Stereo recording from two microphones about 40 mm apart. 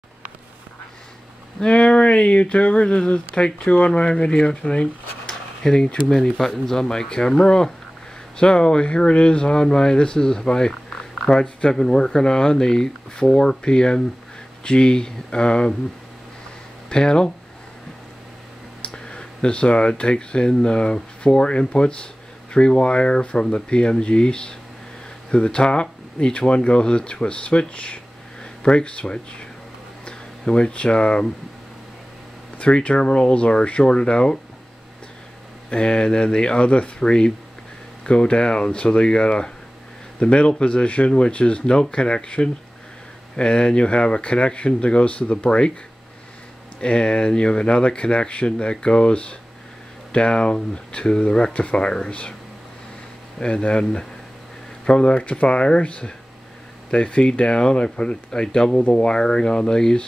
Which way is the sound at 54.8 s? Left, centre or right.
Left.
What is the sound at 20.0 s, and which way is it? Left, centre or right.
Speech, left.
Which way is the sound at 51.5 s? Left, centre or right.
Left.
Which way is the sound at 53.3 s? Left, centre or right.
Left.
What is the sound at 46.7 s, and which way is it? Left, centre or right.
Speech, left.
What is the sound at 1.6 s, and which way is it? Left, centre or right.
Speech, left.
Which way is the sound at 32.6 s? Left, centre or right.
Left.